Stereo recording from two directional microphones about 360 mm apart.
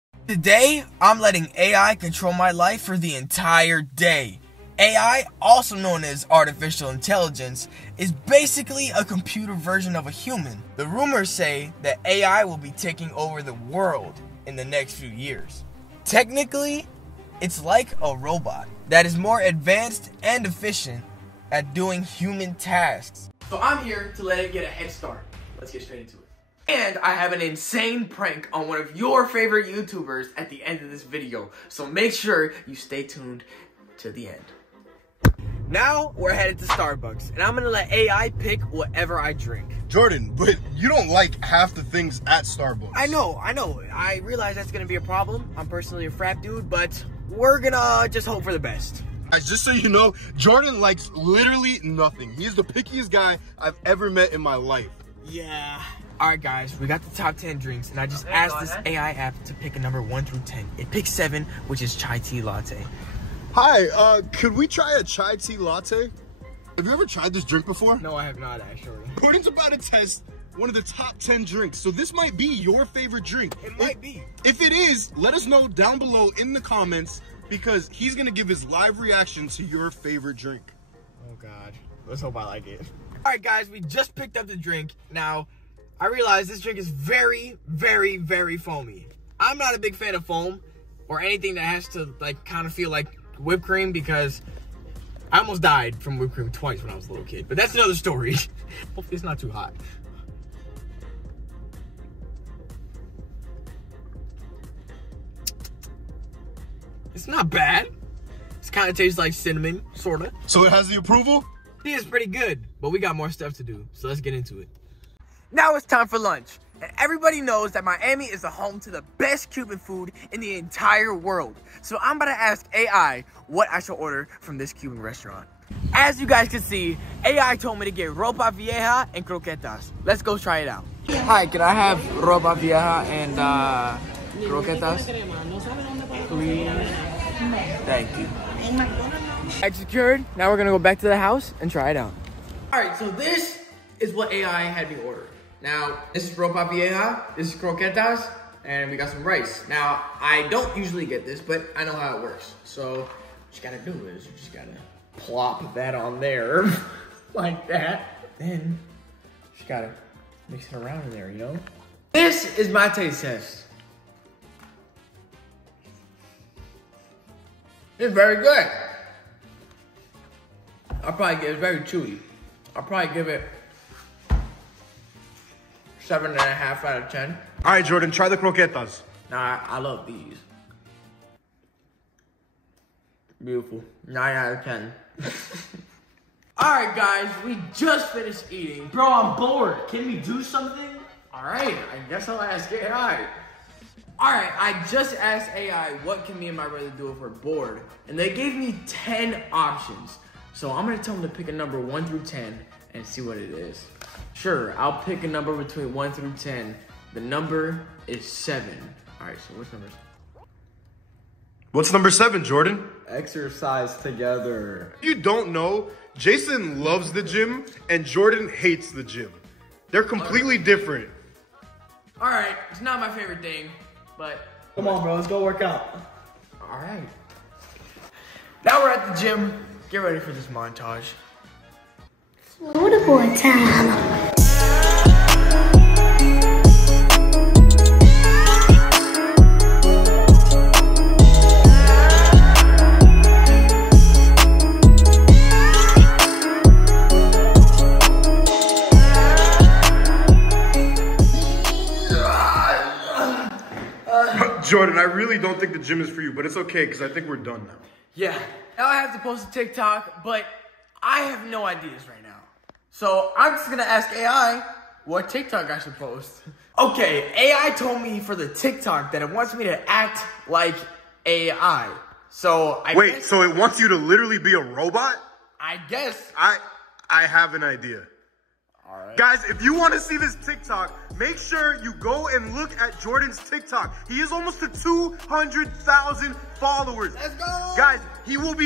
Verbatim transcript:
Today, I'm letting A I control my life for the entire day. A I, also known as artificial intelligence, is basically a computer version of a human. The rumors say that A I will be taking over the world in the next few years. Technically, it's like a robot that is more advanced and efficient at doing human tasks. So I'm here to let it get a head start. Let's get straight into it. And I have an insane prank on one of your favorite YouTubers at the end of this video. So make sure you stay tuned to the end. Now we're headed to Starbucks, and I'm gonna let A I pick whatever I drink. Jordan, but you don't like half the things at Starbucks. I know, I know. I realize that's gonna be a problem. I'm personally a frat dude, but we're gonna just hope for the best. Guys, just so you know, Jordan likes literally nothing. He's the pickiest guy I've ever met in my life. Yeah. All right, guys, we got the top ten drinks, and I just asked this A I app to pick a number one through ten. It picked seven, which is chai tea latte. Hi, uh, could we try a chai tea latte? Have you ever tried this drink before? No, I have not, actually. Jordan's about to test one of the top ten drinks, so this might be your favorite drink. It might if, be. If it is, let us know down below in the comments, because he's gonna give his live reaction to your favorite drink. Oh, God. Let's hope I like it. All right, guys, we just picked up the drink. Now, I realize this drink is very, very, very foamy. I'm not a big fan of foam or anything that has to, like, kind of feel like whipped cream, because I almost died from whipped cream twice when I was a little kid, but that's another story. Hopefully it's not too hot. It's not bad. It kind of tastes like cinnamon, sort of. So it has the approval? It is pretty good, but we got more stuff to do, so let's get into it. Now it's time for lunch. And everybody knows that Miami is the home to the best Cuban food in the entire world. So I'm about to ask A I what I should order from this Cuban restaurant. As you guys can see, A I told me to get ropa vieja and croquetas. Let's go try it out. Hi, can I have ropa vieja and uh, croquetas? Please. Thank you. I secured. Now we're gonna go back to the house and try it out. All right, so this is what A I had me order. Now, this is ropa vieja, this is croquetas, and we got some rice. Now, I don't usually get this, but I know how it works. So, what you gotta do is, you just gotta plop that on there, like that. Then, you just gotta mix it around in there, you know? This is my taste test. It's very good. I'll probably give it, it's very chewy. I'll probably give it seven and a half out of ten. All right, Jordan, try the croquetas. Nah, I love these. Beautiful. Nine out of ten. All right, guys, we just finished eating. Bro, I'm bored. Can we do something? All right, I guess I'll ask A I. All right, I just asked A I what can me and my brother do if we're bored, and they gave me ten options. So I'm gonna tell them to pick a number one through ten and see what it is. Sure, I'll pick a number between one through ten. The number is seven. All right, so what's number seven? What's number seven, Jordan? Exercise together. You don't know, Jason loves the gym and Jordan hates the gym. They're completely different. All right, it's not my favorite thing, but come on, bro, let's go work out. All right. Now we're at the gym. Get ready for this montage. Florida boy time. Jordan, I really don't think the gym is for you, but it's okay because I think we're done now. Yeah, now I have to post a TikTok, but I have no ideas right now. So I'm just gonna ask A I what TikTok I should post. Okay, A I told me for the TikTok that it wants me to act like A I. So I Wait, guess, so it wants you to literally be a robot? I guess. I I have an idea. All right. Guys, if you want to see this TikTok, make sure you go and look at Jordan's TikTok. He is almost to two hundred thousand followers. Let's go. Guys, he will be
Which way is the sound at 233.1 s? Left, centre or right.
Centre.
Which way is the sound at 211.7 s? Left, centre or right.
Centre.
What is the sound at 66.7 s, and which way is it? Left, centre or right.
Speech, centre.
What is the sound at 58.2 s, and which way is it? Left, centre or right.
Speech, centre.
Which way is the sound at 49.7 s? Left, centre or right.
Centre.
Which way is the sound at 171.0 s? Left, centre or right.
Centre.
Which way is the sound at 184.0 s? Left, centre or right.
Centre.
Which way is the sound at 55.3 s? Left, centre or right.
Centre.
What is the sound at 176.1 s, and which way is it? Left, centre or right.
A man's voice, centre.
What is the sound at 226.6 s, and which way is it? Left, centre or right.
Music, centre.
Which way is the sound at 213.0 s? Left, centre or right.
Centre.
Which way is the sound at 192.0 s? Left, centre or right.
Centre.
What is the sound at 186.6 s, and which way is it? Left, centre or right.
Speech, centre.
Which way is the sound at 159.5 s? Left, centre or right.
Centre.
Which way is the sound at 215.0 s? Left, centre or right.
Centre.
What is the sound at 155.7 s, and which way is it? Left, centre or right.
A man's voice, centre.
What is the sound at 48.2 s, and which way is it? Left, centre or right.
Speech, centre.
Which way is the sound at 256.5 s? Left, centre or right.
Centre.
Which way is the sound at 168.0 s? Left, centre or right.
Centre.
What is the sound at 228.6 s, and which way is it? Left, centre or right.
Speech, centre.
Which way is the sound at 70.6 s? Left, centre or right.
Centre.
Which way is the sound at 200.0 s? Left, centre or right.
Centre.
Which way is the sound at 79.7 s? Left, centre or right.
Right.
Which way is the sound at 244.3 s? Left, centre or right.
Centre.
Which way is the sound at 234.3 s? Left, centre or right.
Centre.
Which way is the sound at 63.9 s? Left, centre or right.
Centre.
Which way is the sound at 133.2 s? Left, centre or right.
Centre.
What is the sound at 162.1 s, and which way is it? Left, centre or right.
A man's voice, centre.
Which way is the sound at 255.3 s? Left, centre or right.
Right.